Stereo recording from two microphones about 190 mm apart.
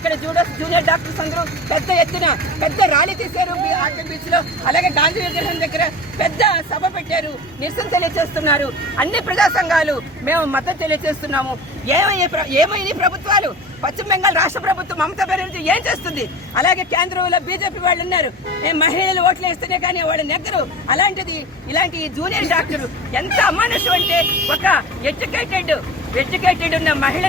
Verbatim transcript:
ఇక్కడ junior doctors అందరూ పెద్ద ఎత్తున పెద్ద ర్యాలీ తీశారు ఆర్కే బీచ్ లో. అలాగే గాంధీ విగ్రహం దగ్గర పెద్ద సభ పెట్టారు, నిరసన తెలియజేస్తున్నారు. అన్ని ప్రజా సంఘాలు మేము మద్దతు తెలియజేస్తున్నాము. ఏమయ్యే ఏమైనా ప్రభుత్వాలు, పశ్చిమ బెంగాల్ రాష్ట్ర ప్రభుత్వం మమతా బెనర్జీ ఏం చేస్తుంది? అలాగే కేంద్రంలో బీజేపీ వాళ్ళు ఉన్నారు, మహిళలు ఓట్లు వేస్తేనే కానీ వాళ్ళు నెగ్గరు. అలాంటిది ఇలాంటి జూనియర్ డాక్టర్ ఎంత అమానుషం అంటే, ఒక ఎడ్యుకేటెడ్ ఎడ్యుకేటెడ్ ఉన్న మహిళ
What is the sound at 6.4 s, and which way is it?
Speech, 30° left (ahead or behind).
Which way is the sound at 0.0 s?
5° left (ahead or behind).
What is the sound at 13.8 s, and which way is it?
Speech, 20° right (ahead or behind).